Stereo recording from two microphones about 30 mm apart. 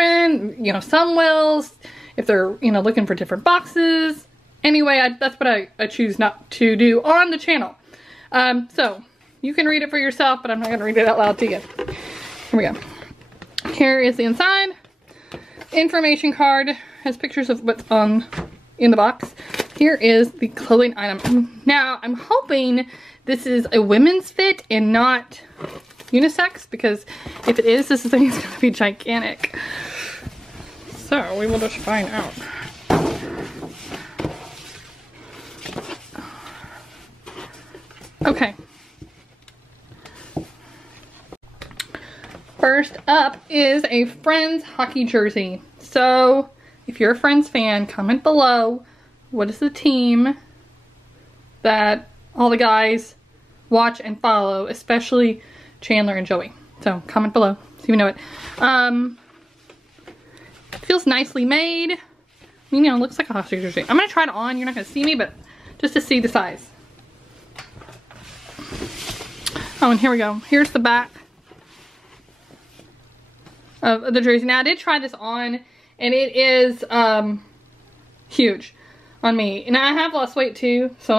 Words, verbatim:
you know, some will, if they're, you know, looking for different boxes. Anyway, I, that's what I, I choose not to do on the channel. Um, so, you can read it for yourself, but I'm not going to read it out loud to you. Here we go. Here is the inside. Information card has pictures of what's on in the box. Here is the clothing item. Now, I'm hoping this is a women's fit and not unisex, because if it is, this thing is going to be gigantic. So, we will just find out. Okay. First up is a Friends hockey jersey. So, if you're a Friends fan, comment below. What is the team that all the guys watch and follow, especially Chandler and Joey? So, comment below so you know it. Um, it feels nicely made. You know, it looks like a hockey jersey. I'm going to try it on. You're not going to see me, but just to see the size. Oh, and here we go. Here's the back of the jersey. Now, I did try this on, and it is um, huge on me. And I have lost weight too, so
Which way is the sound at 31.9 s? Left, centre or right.
Centre.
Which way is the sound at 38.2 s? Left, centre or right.
Centre.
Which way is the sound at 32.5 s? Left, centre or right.
Centre.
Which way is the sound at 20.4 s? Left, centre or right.
Centre.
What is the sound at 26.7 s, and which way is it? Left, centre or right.
Speech, centre.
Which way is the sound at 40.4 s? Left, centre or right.
Left.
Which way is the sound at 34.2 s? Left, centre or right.
Centre.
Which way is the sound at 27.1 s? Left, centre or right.
Centre.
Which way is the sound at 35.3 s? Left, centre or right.
Centre.